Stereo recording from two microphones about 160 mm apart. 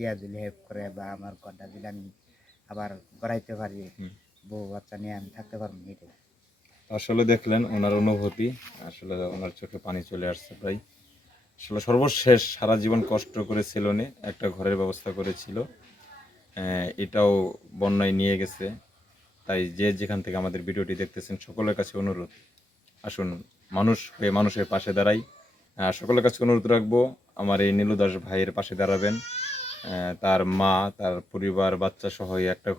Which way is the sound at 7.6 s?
60° left (ahead or behind).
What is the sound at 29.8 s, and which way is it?
Speech, 10° left (ahead or behind).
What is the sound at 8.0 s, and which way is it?
Speech, 35° left (ahead or behind).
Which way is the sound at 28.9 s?
40° left (ahead or behind).